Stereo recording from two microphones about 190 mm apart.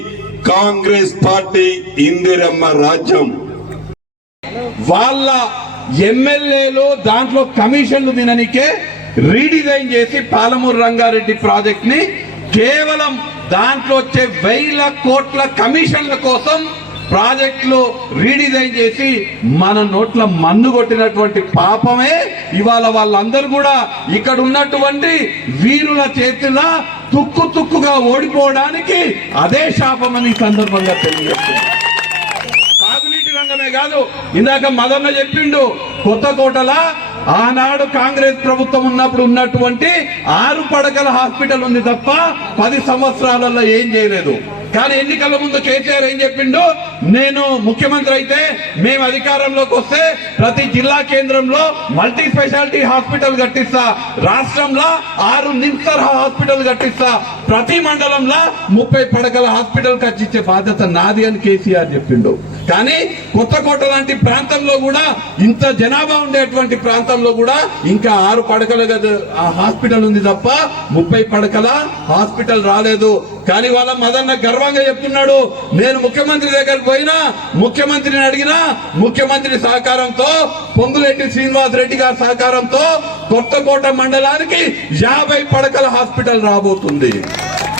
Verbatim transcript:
Congress party Indiramma రాజ్యం. వాళ్ళ ఎమ్మెల్యేలు దాంట్లో కమిషన్లు తిననికే రీడిజైన్ చేసి పాలమూరు రంగారెడ్డి ప్రాజెక్ట్ ని కేవలం దాంట్లో వచ్చే వేల కోట్ల కమిషన్ల కోసం ప్రాజెక్టులు రీడిజైన్ చేసి మన నోట్ల మన్ను కొట్టినటువంటి పాపమే ఇవాళ వాళ్ళందరూ కూడా ఇక్కడ ఉన్నటువంటి వీరుల చేతిలో తుక్కు తుక్కుగా ఓడిపోవడానికి అదే శాపమని సందర్భంగా తెలియజేస్తుంది. సాగునీటి రంగమే కాదు, ఇందాక మదన్న చెప్పిండు, కొత్తకోటల ఆనాడు కాంగ్రెస్ ప్రభుత్వం ఉన్నప్పుడు ఉన్నటువంటి ఆరు పడకల హాస్పిటల్ ఉంది తప్ప పది సంవత్సరాలలో ఏం చేయలేదు. కానీ ఎన్నికల ముందు కేసీఆర్ ఏం చెప్పిండు, నేను ముఖ్యమంత్రి అయితే మేము అధికారంలోకి వస్తే ప్రతి జిల్లా కేంద్రంలో మల్టీ స్పెషాలిటీ హాస్పిటల్ కట్టిస్తా, రాష్ట్రంలో ఆరు నిమ్సర్ హాస్పిటల్ కట్టిస్తా, ప్రతి మండలంలో ముప్పై పడకల హాస్పిటల్ కట్టించే బాధ్యత నాది అని కేసీఆర్ చెప్పిండు. కానీ కొత్తకోట లాంటి ప్రాంతంలో కూడా, ఇంత జనాభా ఉండేటువంటి ప్రాంతంలో కూడా ఇంకా ఆరు పడకల హాస్పిటల్ ఉంది తప్ప ముప్పై పడకల హాస్పిటల్ రాలేదు. కానీ వాళ్ళ మదన్న గర్వంగా చెప్తున్నాడు, నేను ముఖ్యమంత్రి దగ్గరకు పోయినా, ముఖ్యమంత్రిని అడిగినా, ముఖ్యమంత్రి సహకారంతో, పొంగులేటి శ్రీనివాస్ రెడ్డి గారి సహకారంతో కొత్తకోట మండలానికి యాభై పడకల హాస్పిటల్ రాబోతుంది.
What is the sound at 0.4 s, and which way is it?
A man's voice, 60° left (ahead or behind).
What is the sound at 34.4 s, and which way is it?
A man's voice, 20° left (ahead or behind).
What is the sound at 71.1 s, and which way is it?
A man's voice, 50° left (ahead or behind).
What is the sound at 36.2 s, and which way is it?
A man's voice, 20° left (ahead or behind).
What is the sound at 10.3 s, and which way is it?
A man's voice, 20° left (ahead or behind).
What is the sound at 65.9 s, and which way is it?
A man's voice, 55° left (ahead or behind).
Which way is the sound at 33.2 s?
20° left (ahead or behind).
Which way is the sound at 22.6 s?
20° left (ahead or behind).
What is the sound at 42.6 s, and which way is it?
A man's voice, 20° left (ahead or behind).